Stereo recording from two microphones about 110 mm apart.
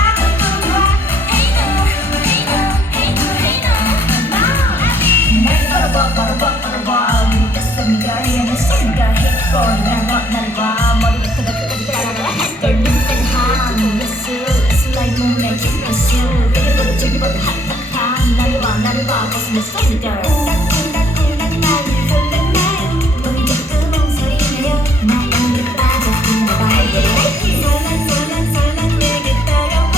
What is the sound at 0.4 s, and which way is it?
Music, 20° left (ahead or behind).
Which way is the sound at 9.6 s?
25° left (ahead or behind).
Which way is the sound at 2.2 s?
20° left (ahead or behind).